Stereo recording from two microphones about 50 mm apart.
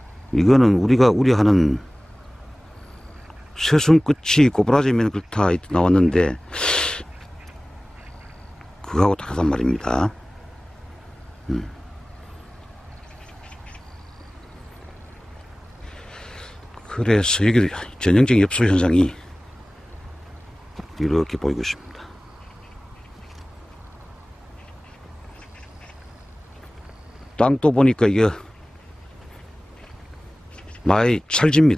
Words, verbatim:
이거는 우리가 우려하는 새순끝이 꼬부라지면 그렇다 나왔는데 그거하고 다르단 말입니다. 음. 그래서 여기도 전형적인 엽소 현상이 이렇게 보이고 있습니다. 땅도 보니까 이게 많이 찰집니다.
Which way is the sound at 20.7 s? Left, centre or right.
Centre.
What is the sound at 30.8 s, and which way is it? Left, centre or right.
Speech, centre.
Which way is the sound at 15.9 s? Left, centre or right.
Centre.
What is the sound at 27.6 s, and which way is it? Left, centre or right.
Speech, centre.